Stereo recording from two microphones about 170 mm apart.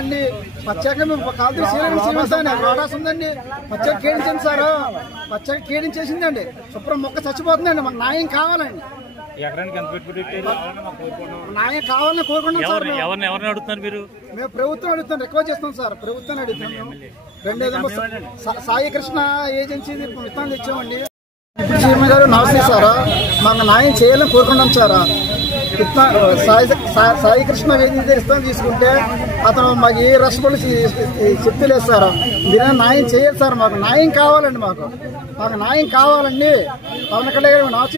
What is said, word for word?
పచ్చగా మేము కాదు రోడాస్ ఉందండి పచ్చగా కేడించండి సార్ పచ్చగా కేడించేసిందండి శుభ్రం మొక్క చచ్చిపోతుందండి మాకు న్యాయం కావాలండి న్యాయం కావాలని కోరుకుంటున్నాం సార్ ఎవరిని అడుగుతున్నారు మీరు మేము ప్రభుత్వం అడుగుతాం రిక్వెస్ట్ చేస్తాం సార్ ప్రభుత్వాన్ని అడుగుతాం రెండేదేమో సాయి కృష్ణ ఏజెన్సీ విత్తనాలు ఇచ్చామండి చీమ గారు నమస్తే సార్ మాకు న్యాయం చేయాలని కోరుకుంటాం సార్ సాయి సాయి కృష్ణ ఏజెన్సీ ఇస్తాను తీసుకుంటే అతను మాకు ఏ రష్టపడి చెప్తలేదు సార్ మీరే న్యాయం చేయాలి సార్ మాకు న్యాయం కావాలండి మాకు మాకు న్యాయం కావాలండి పవన్ కళ్యాణ్ గారు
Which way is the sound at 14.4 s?
30° left (ahead or behind).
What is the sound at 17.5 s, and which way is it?
Speech, 30° left (ahead or behind).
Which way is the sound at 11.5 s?
30° left (ahead or behind).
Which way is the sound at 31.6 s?
30° left (ahead or behind).